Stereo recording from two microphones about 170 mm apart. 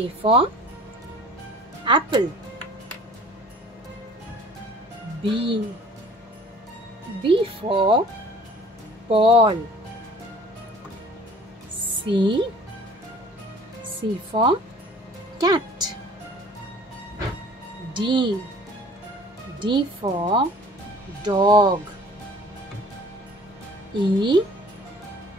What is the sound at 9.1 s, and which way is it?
Speech, 30° right (ahead or behind).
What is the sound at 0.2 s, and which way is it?
Speech, 35° right (ahead or behind).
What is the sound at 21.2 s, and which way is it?
Speech, 25° right (ahead or behind).